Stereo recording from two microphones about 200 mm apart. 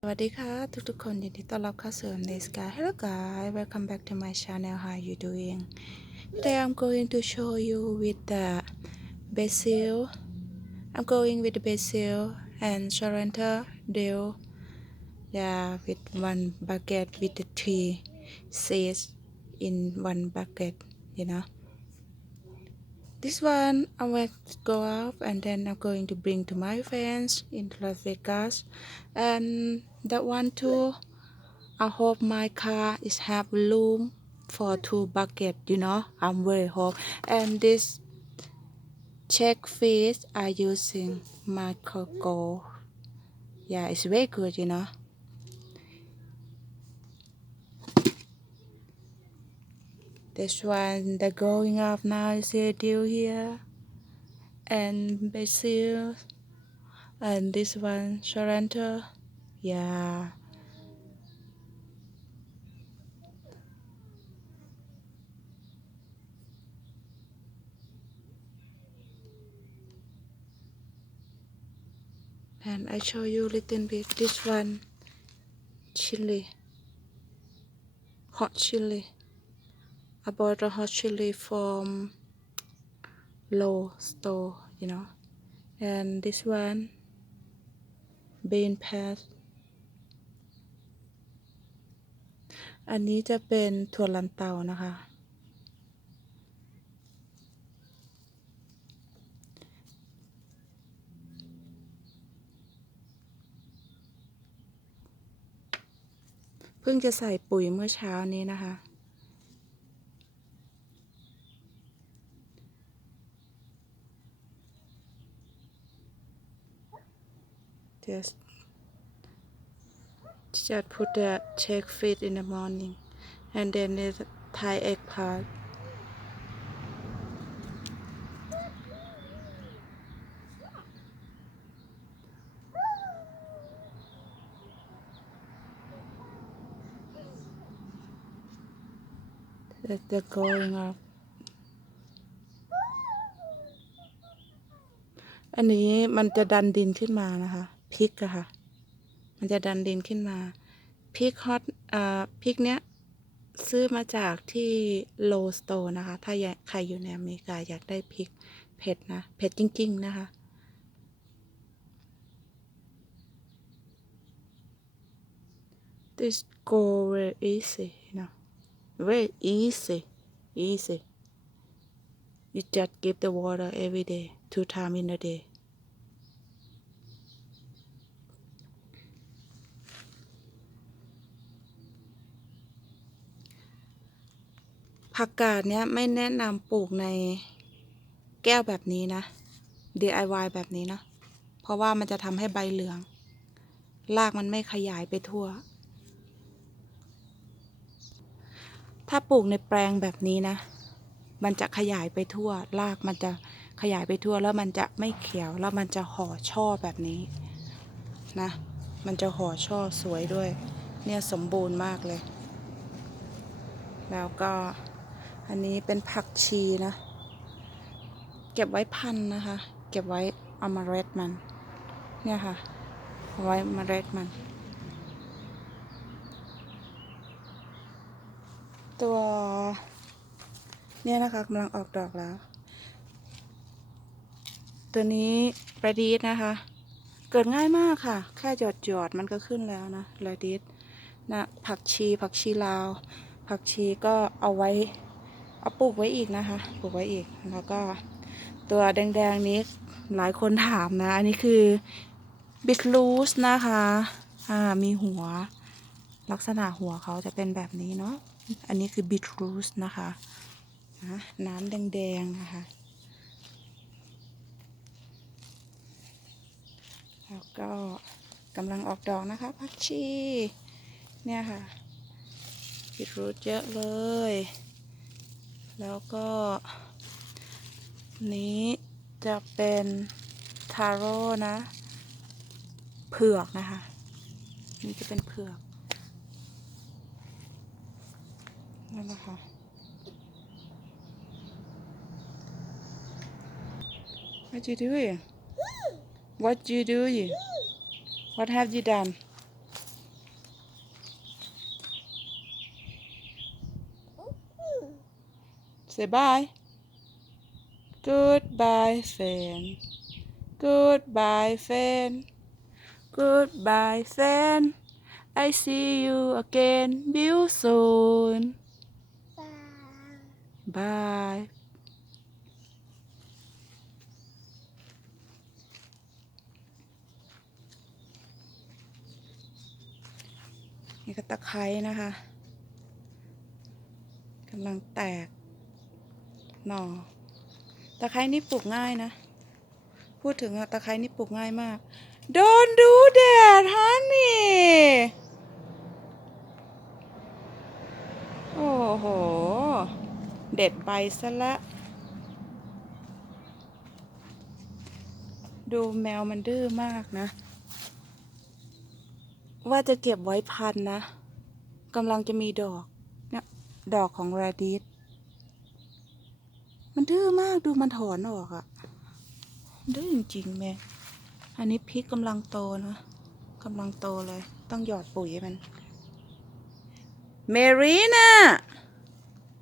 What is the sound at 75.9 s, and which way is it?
A woman's voice, 5° right (ahead or behind).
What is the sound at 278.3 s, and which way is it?
Speech, centre (ahead or behind).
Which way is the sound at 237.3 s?
5° right (ahead or behind).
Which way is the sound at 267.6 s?
5° right (ahead or behind).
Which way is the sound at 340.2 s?
5° right (ahead or behind).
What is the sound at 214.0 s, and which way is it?
Speech, 10° right (ahead or behind).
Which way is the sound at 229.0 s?
20° right (ahead or behind).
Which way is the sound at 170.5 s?
10° right (ahead or behind).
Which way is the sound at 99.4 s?
10° right (ahead or behind).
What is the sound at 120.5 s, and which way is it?
Speech, 5° right (ahead or behind).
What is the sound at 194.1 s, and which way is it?
Speech, centre (ahead or behind).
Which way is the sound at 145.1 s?
10° right (ahead or behind).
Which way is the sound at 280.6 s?
5° right (ahead or behind).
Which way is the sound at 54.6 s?
5° right (ahead or behind).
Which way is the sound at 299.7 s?
15° right (ahead or behind).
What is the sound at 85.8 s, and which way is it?
Speech, 10° right (ahead or behind).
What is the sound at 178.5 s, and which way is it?
Whispering, 10° right (ahead or behind).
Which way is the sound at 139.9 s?
20° right (ahead or behind).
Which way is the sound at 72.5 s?
Centre (ahead or behind).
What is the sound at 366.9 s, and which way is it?
Speech, 15° right (ahead or behind).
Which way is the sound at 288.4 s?
15° right (ahead or behind).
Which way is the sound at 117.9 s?
10° right (ahead or behind).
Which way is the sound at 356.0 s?
5° right (ahead or behind).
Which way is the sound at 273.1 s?
Centre (ahead or behind).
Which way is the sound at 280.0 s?
55° right (ahead or behind).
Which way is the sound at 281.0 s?
15° right (ahead or behind).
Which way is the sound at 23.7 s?
Centre (ahead or behind).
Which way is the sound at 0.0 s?
Centre (ahead or behind).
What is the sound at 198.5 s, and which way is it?
A woman's voice, 5° right (ahead or behind).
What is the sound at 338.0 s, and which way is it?
Speech, 5° right (ahead or behind).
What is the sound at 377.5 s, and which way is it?
A woman's voice, 5° right (ahead or behind).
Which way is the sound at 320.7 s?
5° right (ahead or behind).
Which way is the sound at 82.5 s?
5° right (ahead or behind).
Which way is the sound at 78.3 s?
5° right (ahead or behind).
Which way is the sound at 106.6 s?
15° right (ahead or behind).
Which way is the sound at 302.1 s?
25° right (ahead or behind).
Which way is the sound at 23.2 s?
Centre (ahead or behind).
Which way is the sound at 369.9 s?
Centre (ahead or behind).